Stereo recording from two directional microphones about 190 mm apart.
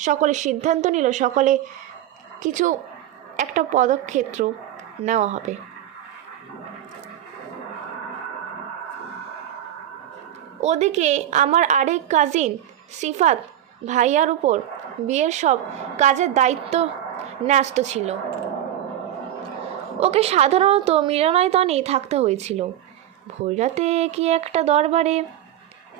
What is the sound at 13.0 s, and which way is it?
A woman's voice, 35° right (ahead or behind).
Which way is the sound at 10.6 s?
35° right (ahead or behind).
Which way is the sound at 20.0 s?
35° right (ahead or behind).